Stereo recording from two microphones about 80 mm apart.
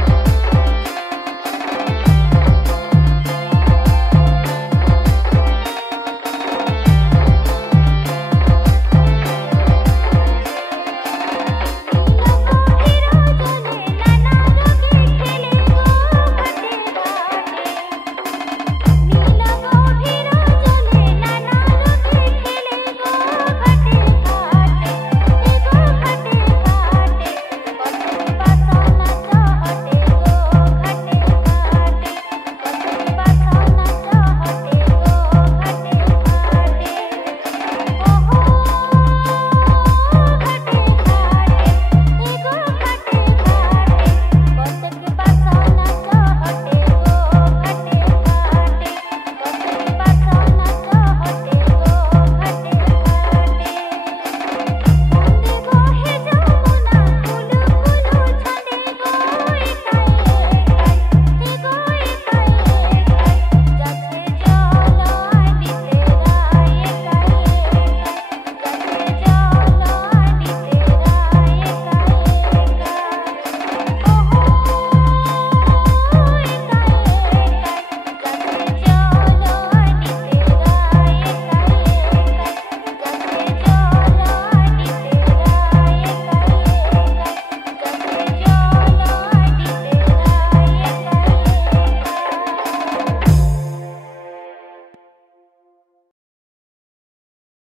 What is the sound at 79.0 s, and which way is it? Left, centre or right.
Music, left.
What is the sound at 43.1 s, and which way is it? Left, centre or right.
Music, left.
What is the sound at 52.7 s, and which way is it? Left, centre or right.
Music, left.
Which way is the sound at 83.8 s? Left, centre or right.
Left.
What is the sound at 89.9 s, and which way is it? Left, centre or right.
Music, right.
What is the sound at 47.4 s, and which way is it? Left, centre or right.
Music, left.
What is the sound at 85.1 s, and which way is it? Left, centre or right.
Music, right.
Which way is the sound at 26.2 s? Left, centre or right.
Left.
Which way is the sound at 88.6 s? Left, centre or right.
Left.